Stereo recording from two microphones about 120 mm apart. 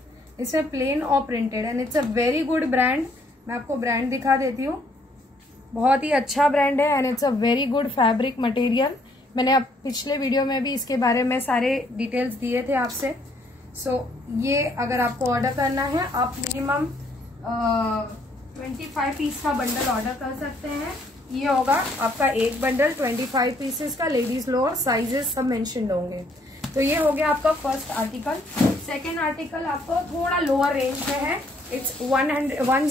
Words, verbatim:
इसमें प्लेन और printed and it's a very good brand. मैं आपको ब्रांड दिखा देती हूँ, बहुत ही अच्छा ब्रांड है and it's a very good fabric material. मैंने अब पिछले वीडियो में भी इसके बारे में सारे डिटेल्स दिए थे आपसे। सो so, ये अगर आपको ऑर्डर करना है आप मिनिमम ट्वेंटी फाइव पीस का बंडल ऑर्डर कर सकते हैं। ये होगा आपका एक बंडल ट्वेंटी फाइव पीसेस का, लेडीज लोअर साइजेस सब मेंशन्ड होंगे। तो ये हो गया आपका फर्स्ट आर्टिकल। सेकेंड आर्टिकल आपको थोड़ा लोअर रेंज में है, इट्स वन हंड्रेड वन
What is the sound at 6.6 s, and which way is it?
A woman's voice, 15° left (ahead or behind).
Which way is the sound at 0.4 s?
25° right (ahead or behind).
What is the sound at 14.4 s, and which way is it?
A woman's voice, 25° right (ahead or behind).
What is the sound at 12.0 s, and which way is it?
A woman's voice, 15° right (ahead or behind).